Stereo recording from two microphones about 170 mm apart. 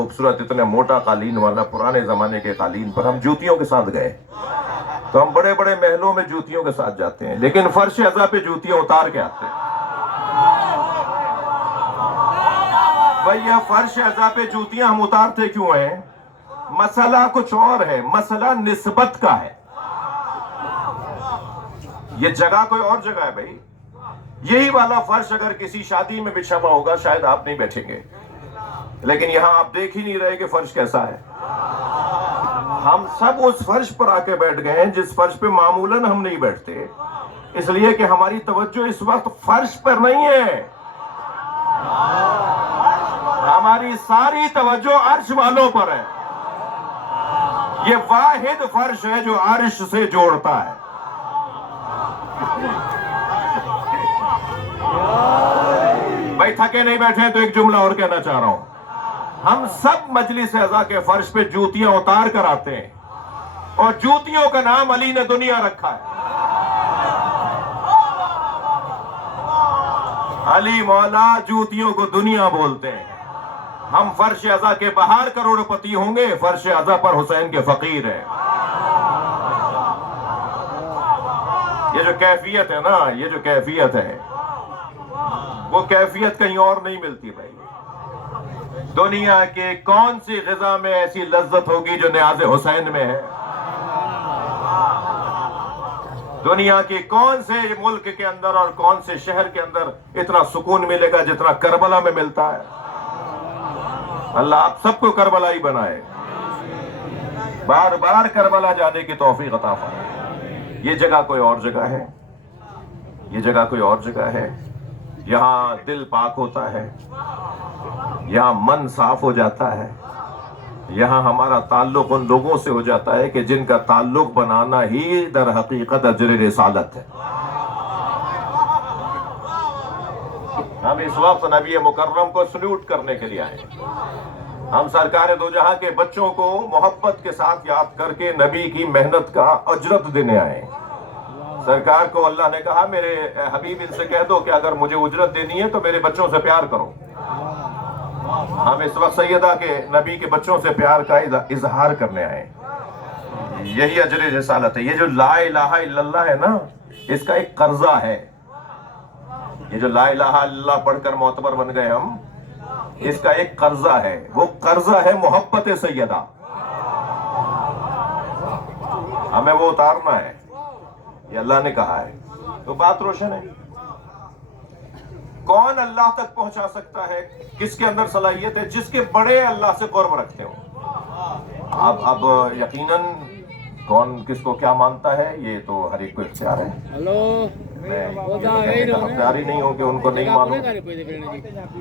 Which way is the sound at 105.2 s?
35° right (ahead or behind).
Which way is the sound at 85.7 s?
10° right (ahead or behind).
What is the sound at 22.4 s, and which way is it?
Speech, 35° right (ahead or behind).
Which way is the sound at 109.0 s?
10° right (ahead or behind).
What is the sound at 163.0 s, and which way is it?
A man's voice, 35° right (ahead or behind).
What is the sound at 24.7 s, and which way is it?
A man's voice, 40° right (ahead or behind).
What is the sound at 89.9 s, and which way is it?
A man's voice, 10° right (ahead or behind).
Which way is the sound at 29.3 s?
20° right (ahead or behind).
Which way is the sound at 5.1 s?
20° right (ahead or behind).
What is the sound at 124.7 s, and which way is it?
Speech, 15° right (ahead or behind).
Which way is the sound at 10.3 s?
10° right (ahead or behind).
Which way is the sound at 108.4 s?
35° right (ahead or behind).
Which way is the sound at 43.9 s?
10° right (ahead or behind).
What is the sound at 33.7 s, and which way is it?
A man's voice, 40° right (ahead or behind).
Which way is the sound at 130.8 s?
30° right (ahead or behind).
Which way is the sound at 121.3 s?
35° right (ahead or behind).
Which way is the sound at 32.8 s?
20° right (ahead or behind).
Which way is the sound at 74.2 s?
15° right (ahead or behind).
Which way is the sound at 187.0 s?
90° right.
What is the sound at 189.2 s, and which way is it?
Speech, 30° right (ahead or behind).